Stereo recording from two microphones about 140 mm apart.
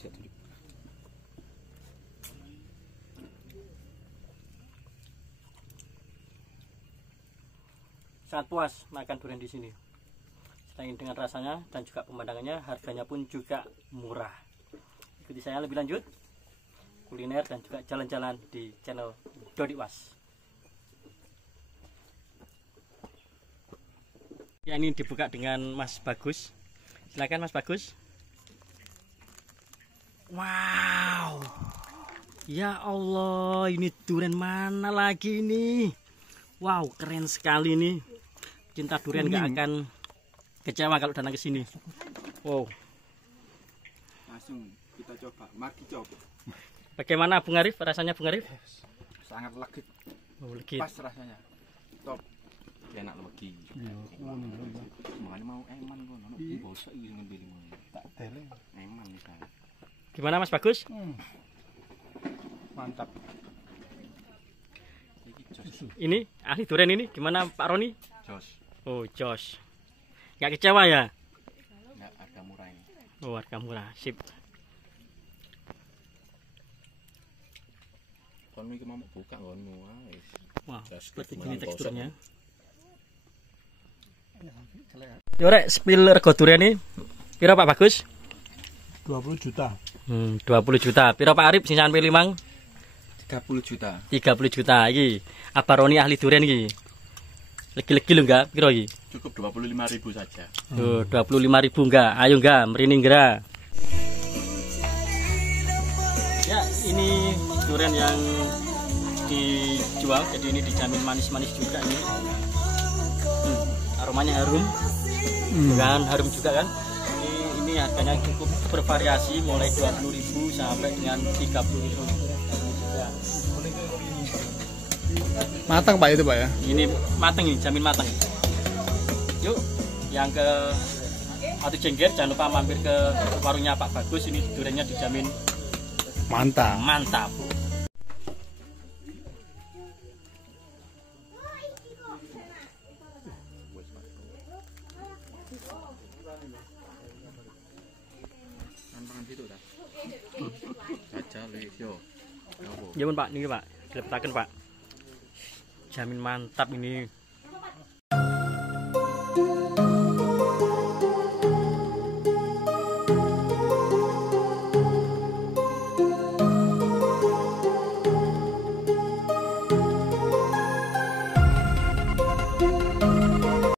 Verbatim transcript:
थोड़ी sangat puas makan durian di sini. Selain dengan rasanya dan juga pemandangannya, harganya pun juga murah. Ikuti saya lebih lanjut kuliner dan juga jalan-jalan di channel Dodi Was. Ya, ini dibuka dengan Mas Bagus. Silakan Mas Bagus. Wow, ya Allah, ini durian mana lagi ini? Wow, keren sekali nih. Cinta durian nggak akan kecewa kalau datang ke sini. Wow. Langsung kita coba, mari coba. Bagaimana Bung Arif? Rasanya Bung Arif? Sangat legit. Oh, legit. Pas rasanya. Top. Enak lagi. Iya. Makanya mau eman kono. Bosok iki ngembil. Tak deleng. Eman iki. Gimana Mas Bagus? Hmm. Mantap. Ini ahli durian ini gimana Pak Roni? Jos. Oh, jos. Nggak kecewa ya? Nggak, harga murah ini. Oh, harga murah. Sip. Kono iki mau buka ngono wis. Wah, seperti gini teksturnya. Yo rek, spill rego durian ini. Piro Pak Bagus? dua puluh juta. Hmm, dua puluh juta. Piro Pak Arif sing sampe limang? tiga puluh juta. tiga puluh juta iki. Apa Roni ahli durian iki? Legi-legi lho enggak? Piro iki? Cukup dua puluh lima ribu saja. Oh, dua puluh lima ribu enggak? Ayo enggak, merining gera. Ya, ini durian yang dijual, jadi ini dijamin manis-manis juga ini. Hmm, aromanya harum. Hmm. Kan harum juga kan? Ini ini harganya cukup bervariasi mulai dua puluh ribu sampai dengan tiga puluh ribu. Matang Pak itu Pak ya? Ini matang ini, jamin matang. Yuk, yang ke Atu Jengger, jangan lupa mampir ke warungnya Pak Bagus. Ini duriannya dijamin mantap. Mantap. Ya pun Pak, ini Pak, dileptakan Pak. Jamin mantap ini.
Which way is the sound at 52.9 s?
55° left (ahead or behind).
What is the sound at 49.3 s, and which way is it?
Speech, 15° left (ahead or behind).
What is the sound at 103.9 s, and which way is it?
Music, 80° left.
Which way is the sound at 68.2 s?
5° left (ahead or behind).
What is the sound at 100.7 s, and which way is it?
Speech, 5° right (ahead or behind).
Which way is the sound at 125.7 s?
5° left (ahead or behind).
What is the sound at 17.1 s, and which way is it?
Speech, 10° right (ahead or behind).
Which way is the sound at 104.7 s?
60° left (ahead or behind).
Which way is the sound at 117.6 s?
5° left (ahead or behind).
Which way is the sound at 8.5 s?
10° right (ahead or behind).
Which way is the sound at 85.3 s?
20° left (ahead or behind).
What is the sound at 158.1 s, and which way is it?
Music, centre (ahead or behind).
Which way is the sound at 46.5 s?
15° right (ahead or behind).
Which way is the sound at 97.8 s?
5° right (ahead or behind).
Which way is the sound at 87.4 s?
10° left (ahead or behind).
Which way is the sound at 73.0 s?
Centre (ahead or behind).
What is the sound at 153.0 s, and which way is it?
Speech, 15° left (ahead or behind).